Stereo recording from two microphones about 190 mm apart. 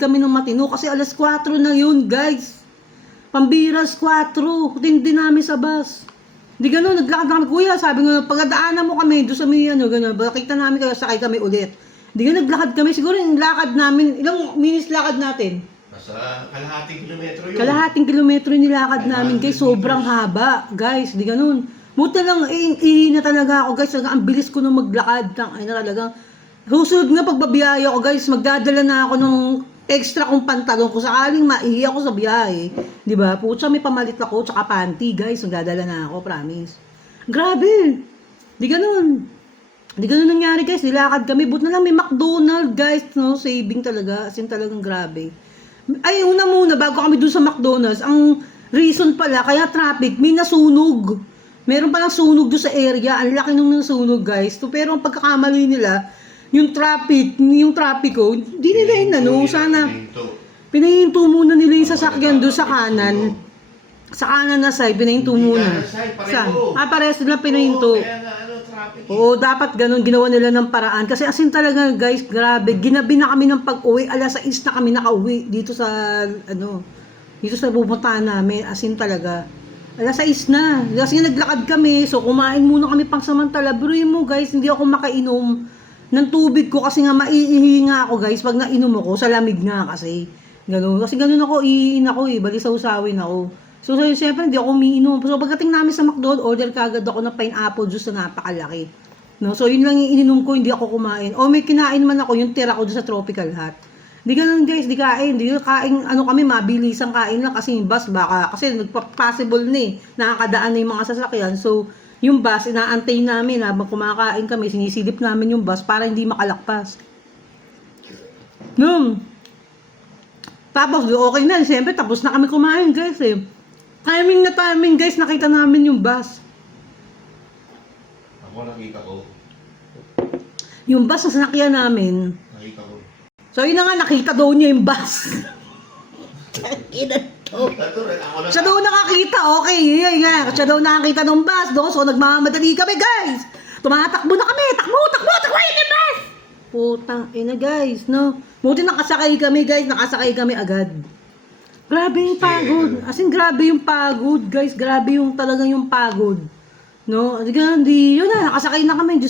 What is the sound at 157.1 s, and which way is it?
Speech, 15° left (ahead or behind).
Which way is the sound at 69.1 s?
15° left (ahead or behind).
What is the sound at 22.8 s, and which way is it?
Speech, 15° left (ahead or behind).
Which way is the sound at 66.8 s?
10° left (ahead or behind).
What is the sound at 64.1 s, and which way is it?
A man's voice, 15° left (ahead or behind).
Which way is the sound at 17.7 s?
10° left (ahead or behind).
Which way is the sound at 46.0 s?
15° left (ahead or behind).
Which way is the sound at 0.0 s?
15° left (ahead or behind).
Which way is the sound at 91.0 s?
10° left (ahead or behind).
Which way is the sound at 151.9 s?
10° left (ahead or behind).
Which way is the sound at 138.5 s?
15° left (ahead or behind).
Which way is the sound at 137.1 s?
25° left (ahead or behind).